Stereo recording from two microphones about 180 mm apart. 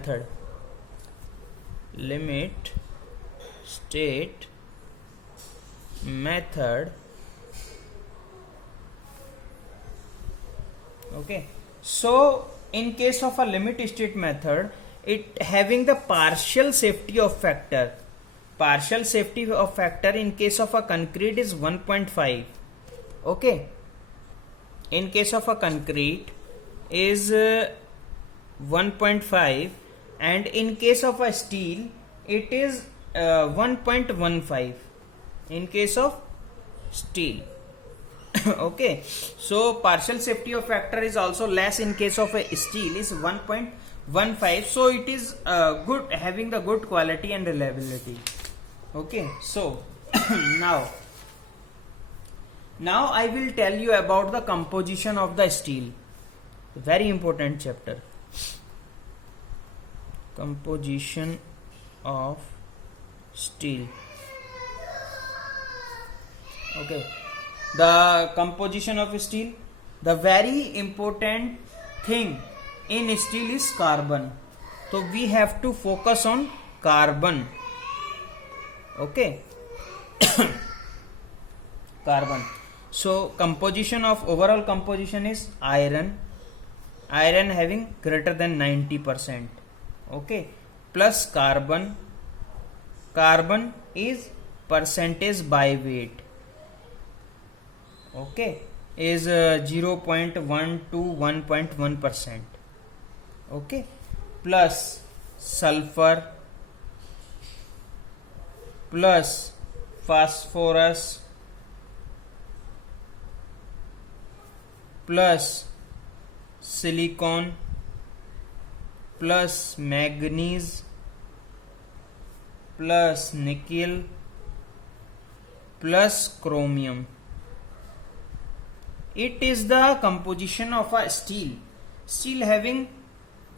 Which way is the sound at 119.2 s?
45° left (ahead or behind).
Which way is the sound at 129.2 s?
45° left (ahead or behind).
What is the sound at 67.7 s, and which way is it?
Speech, 20° left (ahead or behind).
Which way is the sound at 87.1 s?
45° left (ahead or behind).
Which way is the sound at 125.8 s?
45° left (ahead or behind).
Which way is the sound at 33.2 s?
40° left (ahead or behind).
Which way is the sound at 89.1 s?
50° left (ahead or behind).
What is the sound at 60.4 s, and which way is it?
Speech, 45° left (ahead or behind).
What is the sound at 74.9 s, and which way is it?
A man's voice, 45° left (ahead or behind).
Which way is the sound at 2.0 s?
45° left (ahead or behind).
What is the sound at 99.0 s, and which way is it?
Speech, 45° left (ahead or behind).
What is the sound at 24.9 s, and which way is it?
Speech, 25° left (ahead or behind).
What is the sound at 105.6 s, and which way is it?
Speech, 45° left (ahead or behind).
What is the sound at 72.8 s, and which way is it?
Speech, 10° left (ahead or behind).